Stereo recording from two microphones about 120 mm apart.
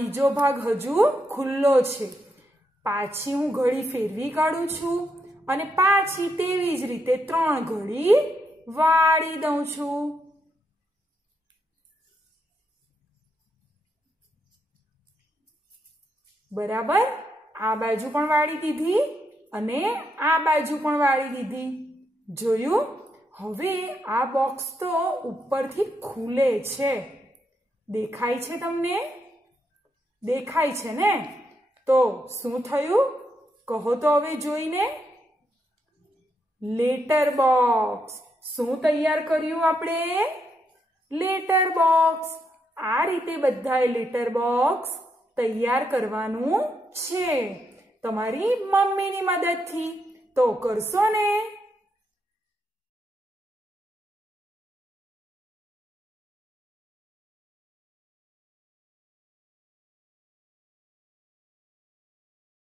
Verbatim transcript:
બીજો ભાગ હજુ ખુલ્લો છે। પાછી હું ઘડી ફેરવી કાઢું છું અને પાછી તેવી જ રીતે ત્રણ ઘડી વાળી દઉં છું। બરાબર, આ બાજુ પણ વાળી દીધી અને આ બાજુ પણ વાળી દીધી। જોયું? હવે આ બોક્સ તો ઉપરથી ખુલે છે, દેખાય છે તમને? દેખાય છે ને? તો શું થયું કહો તો હવે જોઈને। Letter box. શું તૈયાર કર્યું આપણે? Letter box. આ રીતે બધાએ લેટર બોક્સ તૈયાર કરવાનું છે તમારી મમ્મીની મદદથી। તો કરશો ને?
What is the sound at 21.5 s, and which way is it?
A woman's voice, 15° right (ahead or behind).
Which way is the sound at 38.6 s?
5° right (ahead or behind).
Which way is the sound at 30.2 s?
25° right (ahead or behind).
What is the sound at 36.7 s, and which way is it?
A woman's voice, 20° right (ahead or behind).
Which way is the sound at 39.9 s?
15° right (ahead or behind).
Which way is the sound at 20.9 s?
15° right (ahead or behind).